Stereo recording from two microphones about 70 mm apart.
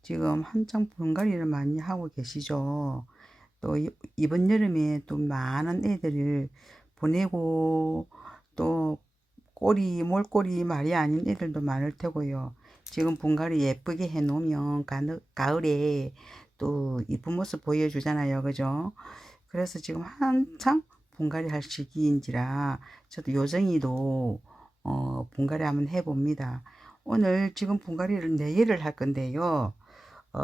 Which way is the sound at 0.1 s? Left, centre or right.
Centre.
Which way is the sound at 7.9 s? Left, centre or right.
Centre.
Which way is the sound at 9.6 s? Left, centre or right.
Centre.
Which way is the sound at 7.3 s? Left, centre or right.
Left.